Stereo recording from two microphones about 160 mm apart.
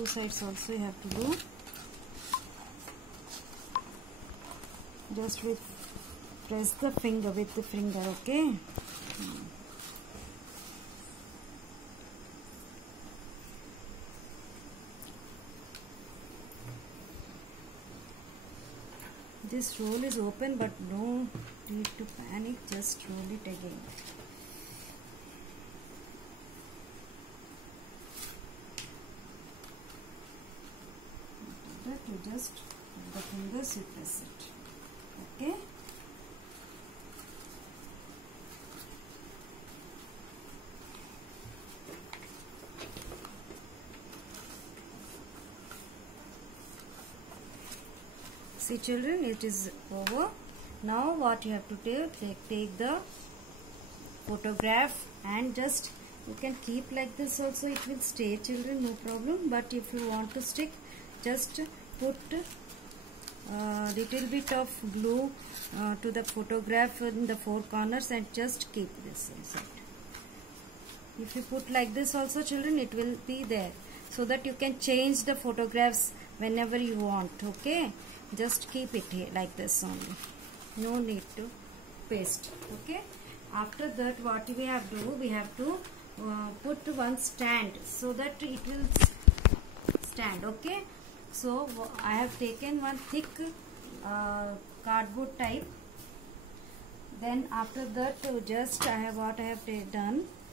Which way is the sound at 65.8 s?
60° right (ahead or behind).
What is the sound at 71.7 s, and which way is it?
Speech, 55° right (ahead or behind).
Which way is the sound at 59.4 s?
65° right (ahead or behind).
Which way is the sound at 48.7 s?
70° right (ahead or behind).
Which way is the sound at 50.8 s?
50° right (ahead or behind).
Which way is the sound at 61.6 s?
55° right (ahead or behind).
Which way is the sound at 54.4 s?
45° right (ahead or behind).